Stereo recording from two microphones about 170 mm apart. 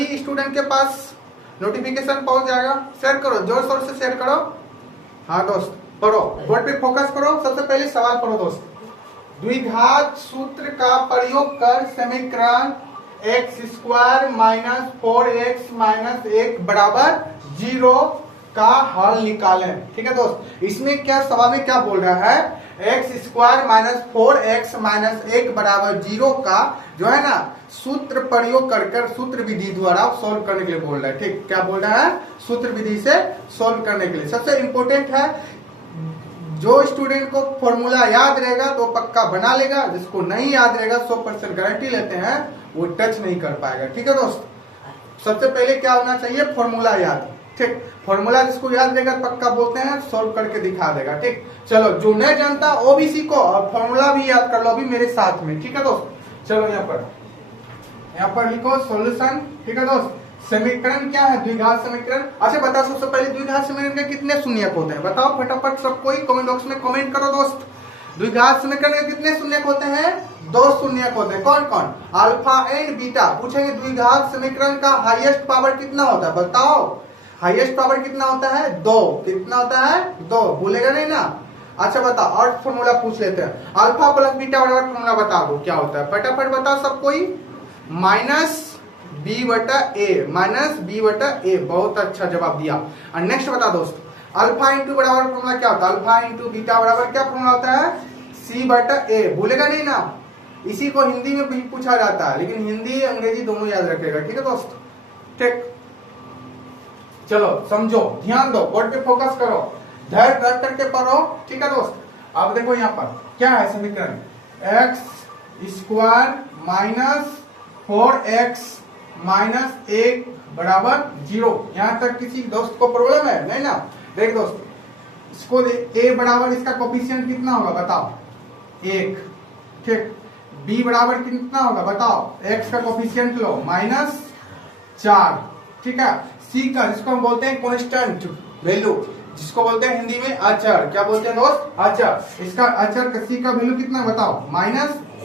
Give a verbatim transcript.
Student के पास notification पहुंच जाएगा। शेयर करो, जोर शोर से शेयर करो। हाँ दोस्त, पढ़ो, बोर्ड पे फोकस करो। सबसे पहले सवाल पढ़ो दोस्त। द्विघात सूत्र का प्रयोग कर समीकरण x square minus four x minus एक बराबर जीरो का हल निकालें। ठीक है दोस्त, इसमें क्या सवाल में क्या बोल रहा है, x square minus four x minus एक बराबर जीरो का जो है ना सूत्र प्रयोग कर कर सूत्र विधि द्वारा सॉल्व करने के लिए बोल रहा है। ठीक, क्या बोल रहा है, सूत्र विधि से सॉल्व करने के लिए। सबसे इंपॉर्टेंट है, जो स्टूडेंट को फॉर्मूला याद रहेगा तो पक्का बना लेगा, जिसको नहीं याद रहेगा सौ परसेंट गारंटी लेते हैं वो टच नहीं कर पाएगा। ठीक है दोस्त, सबसे पहले क्या होना चाहिए, फॉर्मूला याद। ठीक, फॉर्मूला जिसको याद रहेगा पक्का बोलते हैं सॉल्व करके दिखा देगा। ठीक, चलो जो नहीं जानता वो भी सीखो और फॉर्मूला भी याद कर लो अभी मेरे साथ में। ठीक है दोस्त, चलो यहाँ पर यहाँ पर लिखो सॉल्यूशन। ठीक है दोस्त, समीकरण क्या है, द्विघात समीकरण। अच्छा बताओ सबसे पहले द्विघात समीकरण के कितने शून्यक होते हैं, बताओ फटाफट सब कोई कमेंट बॉक्स में कमेंट करो दोस्त। द्विघात समीकरण के कितने शून्यक होते हैं, दो शून्यक होते हैं। कौन कौन, अल्फा एंड बीटा। पूछेंगे द्विघात समीकरण का हाईएस्ट पावर कितना होता है, बताओ हाईएस्ट पावर कितना होता है, दो। कितना होता है, दो, भूलेगा नहीं ना। अच्छा बताओ, और फॉर्मूला पूछ लेते हैं, अल्फा प्लस बीटा बराबर फॉर्मूला बता दो क्या होता है, फटाफट बताओ सब कोई। माइनस बी बटा ए, माइनस बी बटा ए। बहुत अच्छा जवाब दिया। और नेक्स्ट बता दोस्त, अल्फा इंटू बराबर फॉर्मूला क्या होता है, अल्फा इंटू बीटा बराबर क्या फॉर्मूला होता है, सी बटा ए। भूलेगा नहीं ना, इसी को हिंदी में भी पूछा जाता है, लेकिन हिंदी अंग्रेजी दोनों याद रखेगा। ठीक है दोस्त, ठीक, चलो समझो, ध्यान दो, बोर्ड पे फोकस करो, धैर्य रख करके पढ़ो। ठीक है दोस्त, अब देखो यहाँ पर क्या है समीकरण, x square minus four x minus एक बराबर जीरो। यहाँ तक किसी दोस्त को प्रॉब्लम है नहीं ना। देख दोस्त, इसको ए बराबर इसका कोफिशिएंट कितना होगा बताओ, एक। ठीक, बी बराबर कितना होगा बताओ, एक्स का कोफिशिएंट लो माइनस चार। ठीक है, सी का जिसको हम बोलते हैं कांस्टेंट वैल्यू, जिसको बोलते हैं हिंदी में अचर, क्या बोलते हैं दोस्त, अचर। इसका अचर का सी का वैल्यू कितना बताओ, माइनस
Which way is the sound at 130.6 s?
20° right (ahead or behind).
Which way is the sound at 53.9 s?
15° right (ahead or behind).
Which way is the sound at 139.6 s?
30° right (ahead or behind).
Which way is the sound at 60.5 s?
25° right (ahead or behind).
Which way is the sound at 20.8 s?
35° right (ahead or behind).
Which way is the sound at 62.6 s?
20° right (ahead or behind).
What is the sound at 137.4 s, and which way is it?
Speech, 30° right (ahead or behind).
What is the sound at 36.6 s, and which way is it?
Speech, 25° right (ahead or behind).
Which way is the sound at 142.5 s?
25° right (ahead or behind).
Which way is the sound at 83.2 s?
20° right (ahead or behind).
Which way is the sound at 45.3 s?
25° right (ahead or behind).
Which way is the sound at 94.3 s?
25° right (ahead or behind).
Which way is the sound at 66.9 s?
15° right (ahead or behind).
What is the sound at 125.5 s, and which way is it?
Speech, 25° right (ahead or behind).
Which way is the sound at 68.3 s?
10° right (ahead or behind).